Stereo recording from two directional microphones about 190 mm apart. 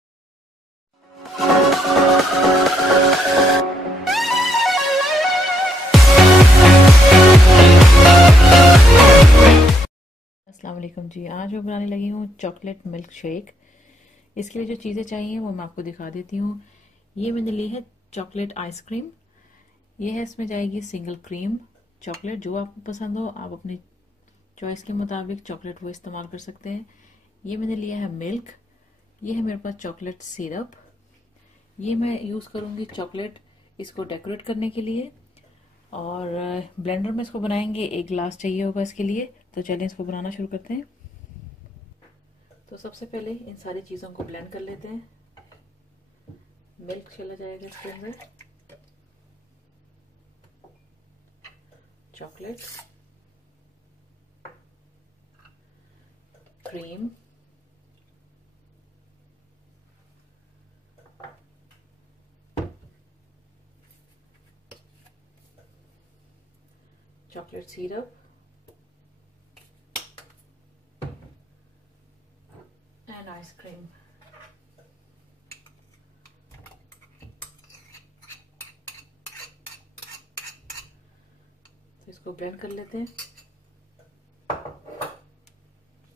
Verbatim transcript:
अस्सलाम वालेकुम जी। आज मैं बनाने लगी हूँ चॉकलेट मिल्क शेक। इसके लिए जो चीज़ें चाहिए वो मैं आपको दिखा देती हूँ। ये मैंने ली है चॉकलेट आइसक्रीम। ये है, इसमें जाएगी सिंगल क्रीम चॉकलेट, जो आपको पसंद हो आप अपनी चॉइस के मुताबिक चॉकलेट वो इस्तेमाल कर सकते हैं। ये मैंने लिया है मिल्क। ये है मेरे पास चॉकलेट सिरप। ये मैं यूज़ करूँगी चॉकलेट इसको डेकोरेट करने के लिए, और ब्लेंडर में इसको बनाएंगे। एक गिलास चाहिए होगा इसके लिए। तो चलिए इसको बनाना शुरू करते हैं। तो सबसे पहले इन सारी चीज़ों को ब्लेंड कर लेते हैं। मिल्क चला जाएगा इसके अंदर, chocolate, cream, chocolate syrup and ice cream. तो इसको ब्लेंड कर लेते हैं।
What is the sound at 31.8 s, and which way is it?
Speech, 35° left (ahead or behind).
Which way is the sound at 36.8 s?
30° left (ahead or behind).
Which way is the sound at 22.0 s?
40° left (ahead or behind).